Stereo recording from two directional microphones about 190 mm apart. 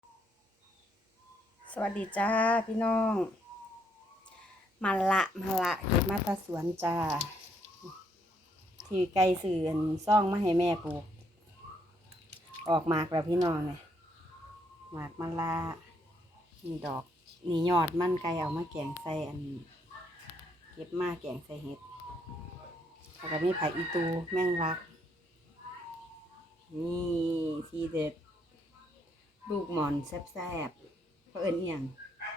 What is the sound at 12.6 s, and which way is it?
A woman's voice, 20° right (ahead or behind).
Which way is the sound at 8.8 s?
20° right (ahead or behind).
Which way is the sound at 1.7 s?
5° left (ahead or behind).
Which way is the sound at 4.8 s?
5° left (ahead or behind).